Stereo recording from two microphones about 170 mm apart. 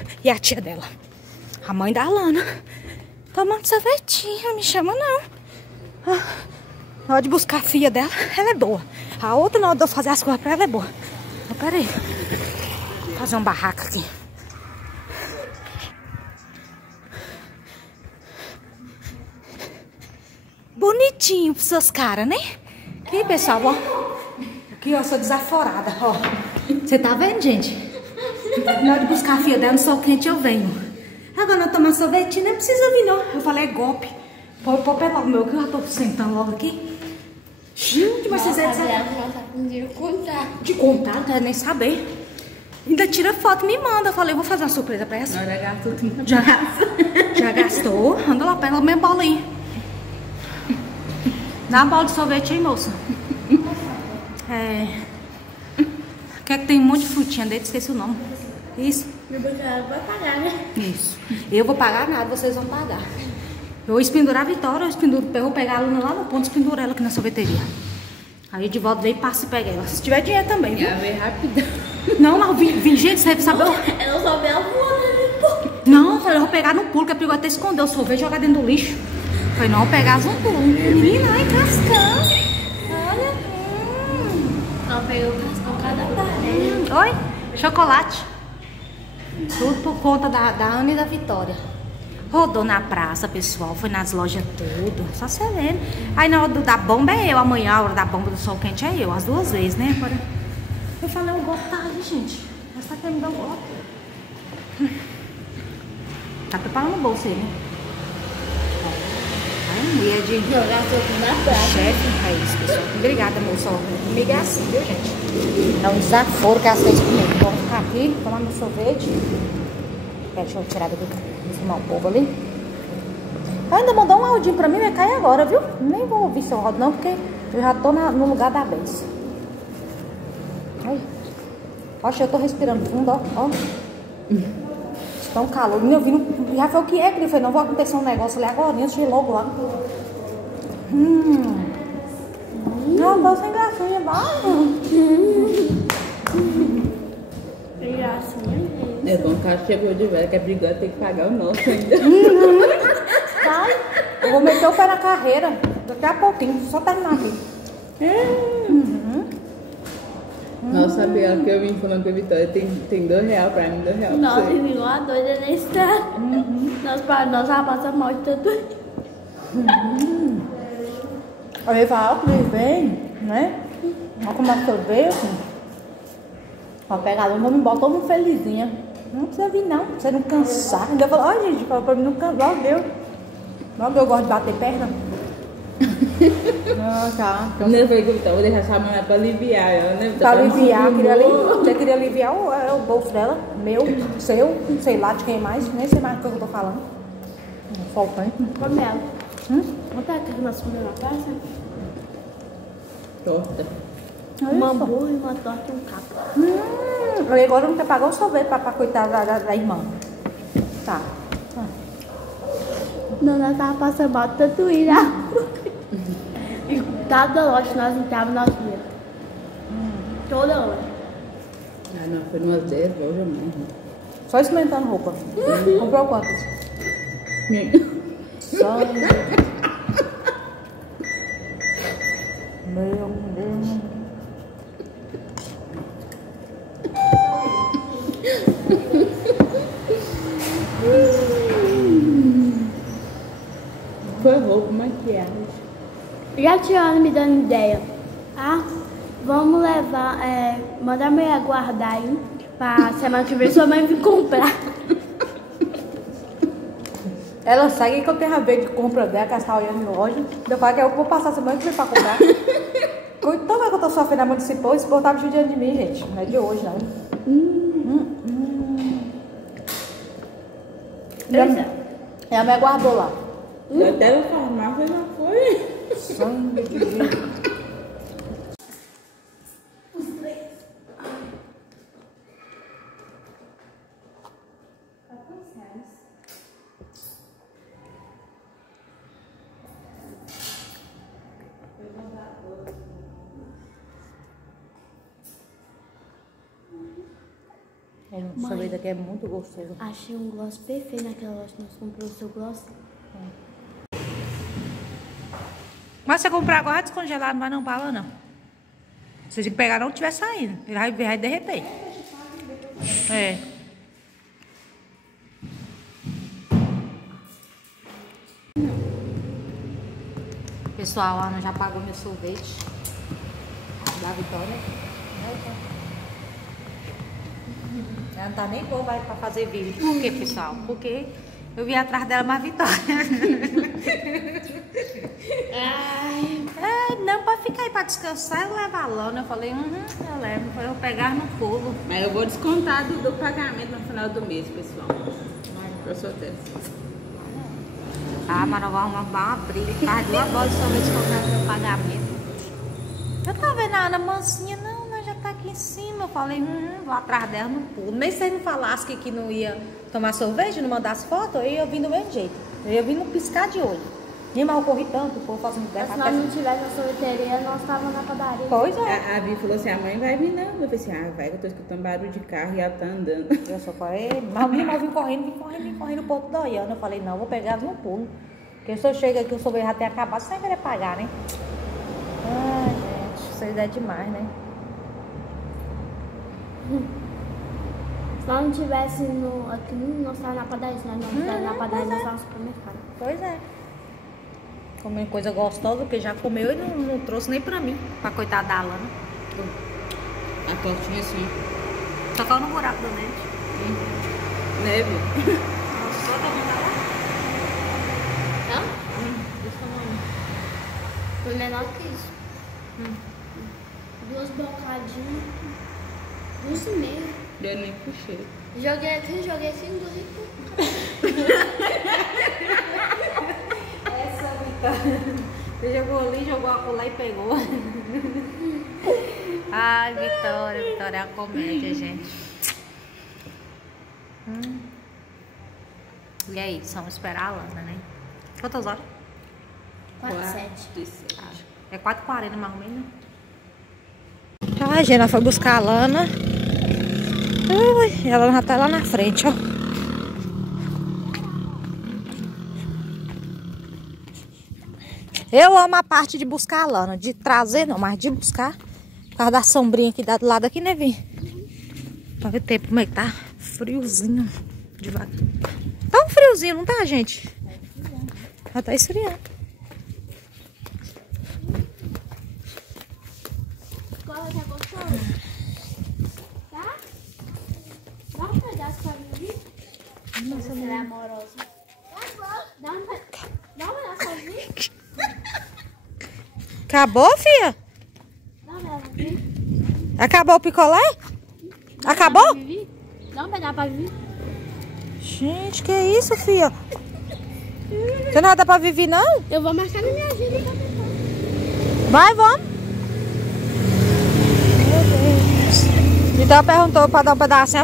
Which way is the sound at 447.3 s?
5° left (ahead or behind).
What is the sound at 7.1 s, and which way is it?
Speech, 15° right (ahead or behind).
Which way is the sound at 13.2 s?
5° right (ahead or behind).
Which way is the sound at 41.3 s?
20° left (ahead or behind).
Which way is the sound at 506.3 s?
5° right (ahead or behind).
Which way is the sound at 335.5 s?
40° right (ahead or behind).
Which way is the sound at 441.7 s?
5° right (ahead or behind).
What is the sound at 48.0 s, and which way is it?
A woman's voice, 5° right (ahead or behind).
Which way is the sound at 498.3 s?
25° right (ahead or behind).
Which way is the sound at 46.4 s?
55° right (ahead or behind).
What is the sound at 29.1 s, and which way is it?
A woman's voice, 15° left (ahead or behind).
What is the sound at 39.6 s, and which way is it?
A woman's voice, 5° right (ahead or behind).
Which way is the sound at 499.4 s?
40° left (ahead or behind).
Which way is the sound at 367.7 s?
15° right (ahead or behind).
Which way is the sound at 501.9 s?
5° right (ahead or behind).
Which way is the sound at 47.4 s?
5° right (ahead or behind).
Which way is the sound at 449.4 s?
10° left (ahead or behind).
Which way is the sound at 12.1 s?
90° right.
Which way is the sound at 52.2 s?
5° right (ahead or behind).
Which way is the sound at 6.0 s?
20° right (ahead or behind).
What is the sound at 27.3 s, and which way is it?
A woman's voice, 25° left (ahead or behind).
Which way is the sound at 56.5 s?
Centre (ahead or behind).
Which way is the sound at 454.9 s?
10° right (ahead or behind).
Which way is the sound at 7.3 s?
5° left (ahead or behind).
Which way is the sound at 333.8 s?
40° left (ahead or behind).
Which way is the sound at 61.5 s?
10° left (ahead or behind).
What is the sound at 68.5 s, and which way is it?
A woman's voice, 5° left (ahead or behind).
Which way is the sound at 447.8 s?
10° right (ahead or behind).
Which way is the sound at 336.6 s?
Centre (ahead or behind).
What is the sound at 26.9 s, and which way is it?
A woman's voice, 50° left (ahead or behind).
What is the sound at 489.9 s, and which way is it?
A woman's voice, 15° right (ahead or behind).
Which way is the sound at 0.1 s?
5° right (ahead or behind).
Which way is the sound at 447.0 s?
20° right (ahead or behind).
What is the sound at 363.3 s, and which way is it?
A woman's voice, centre (ahead or behind).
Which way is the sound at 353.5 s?
Centre (ahead or behind).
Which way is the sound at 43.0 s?
5° left (ahead or behind).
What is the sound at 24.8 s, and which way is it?
A woman's voice, 15° left (ahead or behind).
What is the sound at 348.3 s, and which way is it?
A woman's voice, centre (ahead or behind).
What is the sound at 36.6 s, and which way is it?
A woman's voice, 20° left (ahead or behind).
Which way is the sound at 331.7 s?
Centre (ahead or behind).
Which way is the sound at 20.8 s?
Centre (ahead or behind).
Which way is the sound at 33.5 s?
5° left (ahead or behind).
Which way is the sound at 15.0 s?
15° right (ahead or behind).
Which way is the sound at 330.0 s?
Centre (ahead or behind).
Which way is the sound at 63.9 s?
Centre (ahead or behind).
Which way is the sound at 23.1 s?
5° left (ahead or behind).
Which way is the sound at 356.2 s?
Centre (ahead or behind).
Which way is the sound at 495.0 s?
10° right (ahead or behind).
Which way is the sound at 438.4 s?
5° right (ahead or behind).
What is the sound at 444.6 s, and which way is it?
A woman's voice, 15° right (ahead or behind).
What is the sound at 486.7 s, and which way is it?
A woman's voice, centre (ahead or behind).